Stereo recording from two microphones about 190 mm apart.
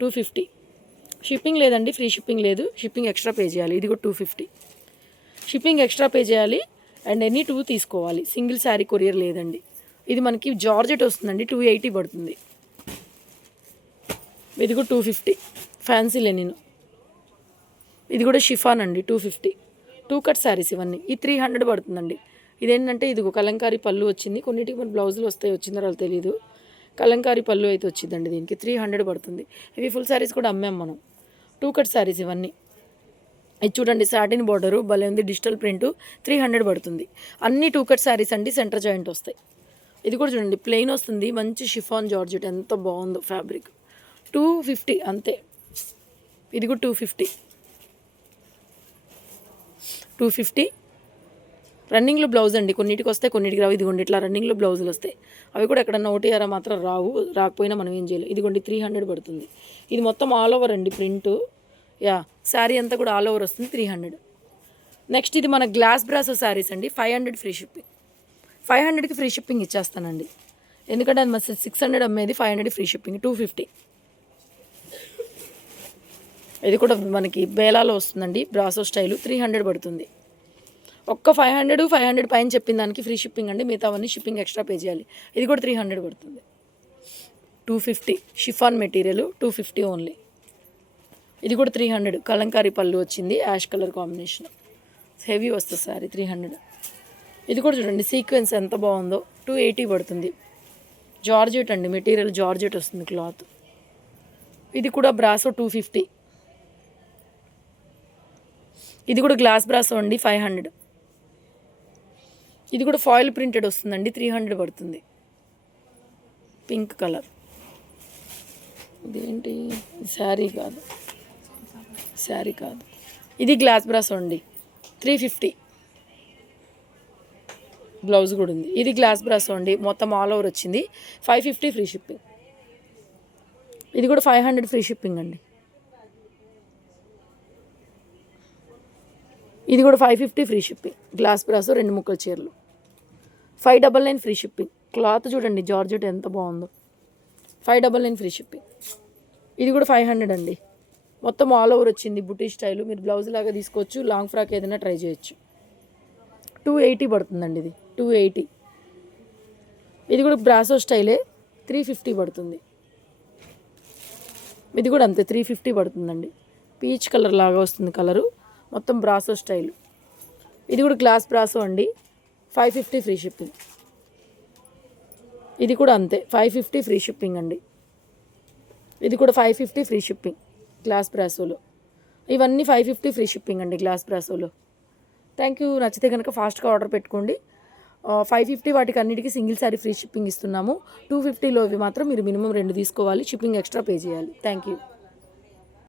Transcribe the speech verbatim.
Two fifty shipping లేదండి, free shipping లేదు, shipping extra pay చేయాలి. ఇది కూడా two fifty shipping extra pay చేయాలి అండ్ ఎనీ టూ తీసుకోవాలి. సింగిల్ శారీ కొరియర్ లేదండి. ఇది మనకి జార్జెట్ వస్తుందండి, టూ ఎయిటీ పడుతుంది. ఇది కూడా టూ ఫిఫ్టీ ఫ్యాన్సీ లెనిన్. ఇది కూడా షిఫాన్ అండి, two fifty two cut saris ఇవన్నీ. ఈ త్రీ హండ్రెడ్ పడుతుందండి. ఇదేంటంటే ఇది కలంకారీ పళ్ళు వచ్చింది, కొన్నిటికి మన బ్లౌజులు వస్తాయి, వచ్చిందో వాళ్ళు తెలియదు. కలంకారీ పళ్ళు అయితే వచ్చిందండి, దీనికి త్రీ హండ్రెడ్ పడుతుంది. ఇవి ఫుల్ శారీస్ కూడా అమ్మాం మనం. టూ కట్ శారీస్ ఇవన్నీ. ఇది చూడండి సాటిన్ బార్డరు భలే ఉంది, డిజిటల్ ప్రింట్, త్రీ హండ్రెడ్ పడుతుంది. అన్ని టూ కట్ శారీస్ అండి, సెంటర్ జాయింట్ వస్తాయి. ఇది కూడా చూడండి ప్లెయిన్ వస్తుంది, మంచి షిఫాన్ జార్జెట్, ఎంత బాగుందో ఫ్యాబ్రిక్. టూ ఫిఫ్టీ అంతే. ఇది కూడా టూ ఫిఫ్టీ టూ ఫిఫ్టీ రన్నింగ్లో బ్లౌజ్ అండి, కొన్నిటికి వస్తాయి కొన్నిటికి రావు. ఇదిగోండి ఇట్లా రన్నింగ్లో బ్లౌజులు వస్తాయి, అవి కూడా ఎక్కడన్నా ఒకటి అర మాత్రం రావు, రాకపోయినా మనం ఏం చేయలేం. ఇదిగోండి త్రీ హండ్రెడ్ పడుతుంది. ఇది మొత్తం ఆల్ ఓవర్ అండి ప్రింట్, యా శారీ అంతా కూడా ఆల్ ఓవర్ వస్తుంది, త్రీ హండ్రెడ్. నెక్స్ట్ ఇది మన గ్లాస్ బ్రాసో శారీస్ అండి, five hundred free shipping. Five హండ్రెడ్కి ఫ్రీ షిప్పింగ్ ఇచ్చేస్తానండి, ఎందుకంటే అది మన సిక్స్ హండ్రెడ్ అమ్మేది, five hundred free shipping. Two fifty ఇది కూడా మనకి బేలాలో వస్తుందండి, బ్రాసో స్టైలు, త్రీ హండ్రెడ్ పడుతుంది. ఒక్క ఫైవ్ హండ్రెడ్ ఫైవ్ హండ్రెడ్ పైన చెప్పిన దానికి ఫ్రీ షిప్పింగ్ అండి, మిగతా అవన్నీ షిప్పింగ్ ఎక్స్ట్రా పే చేయాలి. ఇది కూడా త్రీ హండ్రెడ్ పడుతుంది. Two fifty chiffon material, two fifty only. ఇది కూడా త్రీ హండ్రెడ్ కలంకారీ పళ్ళు వచ్చింది, యాష్ కలర్ కాంబినేషన్, హెవీ వస్తుంది సారీ, త్రీ హండ్రెడ్. ఇది కూడా చూడండి సీక్వెన్స్ ఎంత బాగుందో, టూ ఎయిటీ పడుతుంది. జార్జెట్ అండి మెటీరియల్, జార్జెట్ వస్తుంది క్లాత్. ఇది కూడా బ్రాసో, టూ ఫిఫ్టీ. ఇది కూడా గ్లాస్ బ్రాసో అండి, ఫైవ్ హండ్రెడ్. ఇది కూడా ఫాయిల్ ప్రింటెడ్ వస్తుందండి, త్రీ హండ్రెడ్ పడుతుంది. Pink colour. ఇదేంటి శారీ కాదు, శారీ కాదు, ఇది గ్లాస్ బ్రాసో అండి, త్రీ ఫిఫ్టీ. బ్లౌజ్ కూడా ఉంది. ఇది గ్లాస్ బ్రాసో అండి, మొత్తం ఆల్ ఓవర్ వచ్చింది, ఫైవ్ ఫిఫ్టీ ఫ్రీ షిప్పింగ్. ఇది కూడా ఫైవ్ హండ్రెడ్ ఫ్రీ షిప్పింగ్ అండి. ఇది కూడా five fifty free shipping. Glass brasso రెండు ముక్కల చీరలు, five double nine free shipping. Cloth చూడండి జార్జెట్ ఎంత బాగుందో, five double nine free shipping. ఇది కూడా ఫైవ్ హండ్రెడ్ అండి, మొత్తం ఆల్ ఓవర్ వచ్చింది బుటీ స్టైలు. మీరు బ్లౌజ్ లాగా తీసుకోవచ్చు, లాంగ్ ఫ్రాక్ ఏదైనా ట్రై చేయొచ్చు. టూ ఎయిటీ పడుతుందండి, ఇది టూ ఎయిటీ. ఇది కూడా బ్రాసో స్టైలే, త్రీ ఫిఫ్టీ పడుతుంది. ఇది కూడా అంతే, త్రీ ఫిఫ్టీ పడుతుందండి. పీచ్ కలర్ లాగా వస్తుంది కలరు, మొత్తం బ్రాసో స్టైల్. ఇది కూడా గ్లాస్ బ్రాసో అండి, ఫైవ్ ఫిఫ్టీ ఫ్రీ షిప్పింగ్. ఇది కూడా అంతే, ఫైవ్ ఫిఫ్టీ ఫ్రీ షిప్పింగ్ అండి. ఇది కూడా five fifty free shipping glass బ్రాసోలో. ఇవన్నీ ఫైవ్ ఫిఫ్టీ ఫ్రీ షిప్పింగ్ అండి గ్లాస్ బ్రాసోలో. Thank you. నచ్చితే కనుక ఫాస్ట్గా ఆర్డర్ పెట్టుకోండి. ఫైవ్ ఫిఫ్టీ వాటికి అన్నిటికీ సింగిల్ శారీ ఫ్రీ షిప్పింగ్ ఇస్తున్నాము. టూ ఫిఫ్టీలో ఇవి మాత్రం మీరు మినిమం రెండు తీసుకోవాలి, షిప్పింగ్ ఎక్స్ట్రా పే చేయాలి. Thank you.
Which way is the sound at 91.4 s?
25° left (ahead or behind).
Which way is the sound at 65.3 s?
30° left (ahead or behind).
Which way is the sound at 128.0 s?
25° left (ahead or behind).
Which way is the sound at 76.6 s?
20° left (ahead or behind).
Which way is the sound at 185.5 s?
25° left (ahead or behind).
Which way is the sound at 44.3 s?
10° left (ahead or behind).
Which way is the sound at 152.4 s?
5° left (ahead or behind).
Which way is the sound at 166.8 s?
20° left (ahead or behind).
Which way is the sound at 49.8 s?
25° left (ahead or behind).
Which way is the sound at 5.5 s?
25° left (ahead or behind).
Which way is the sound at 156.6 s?
10° left (ahead or behind).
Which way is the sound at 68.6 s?
10° left (ahead or behind).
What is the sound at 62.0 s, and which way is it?
Speech, 20° left (ahead or behind).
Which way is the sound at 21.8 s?
10° left (ahead or behind).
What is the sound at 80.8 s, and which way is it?
A woman's voice, 25° left (ahead or behind).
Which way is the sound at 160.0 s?
30° left (ahead or behind).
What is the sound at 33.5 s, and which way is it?
A woman's voice, 25° left (ahead or behind).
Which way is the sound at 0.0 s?
30° left (ahead or behind).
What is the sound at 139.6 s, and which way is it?
A woman's voice, 15° left (ahead or behind).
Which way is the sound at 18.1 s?
15° left (ahead or behind).